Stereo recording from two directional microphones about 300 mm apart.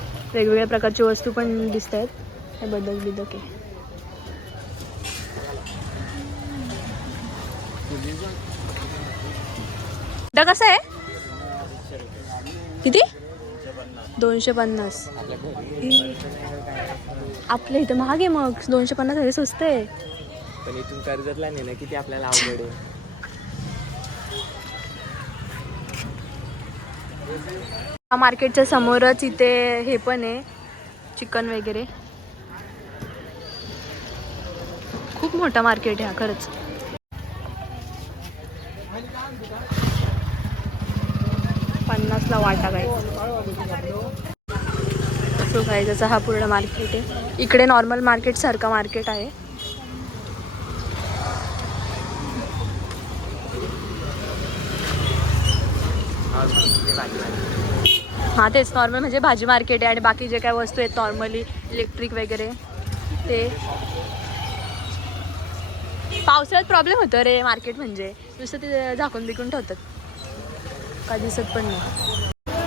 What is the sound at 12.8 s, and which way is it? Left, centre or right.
Speech, centre.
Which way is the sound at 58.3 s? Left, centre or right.
Centre.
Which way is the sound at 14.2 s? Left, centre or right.
Centre.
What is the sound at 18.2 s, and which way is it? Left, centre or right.
Speech, centre.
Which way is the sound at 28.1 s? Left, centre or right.
Centre.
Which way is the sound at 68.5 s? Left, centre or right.
Centre.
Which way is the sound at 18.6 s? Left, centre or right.
Centre.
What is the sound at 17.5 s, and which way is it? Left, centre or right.
Speech, centre.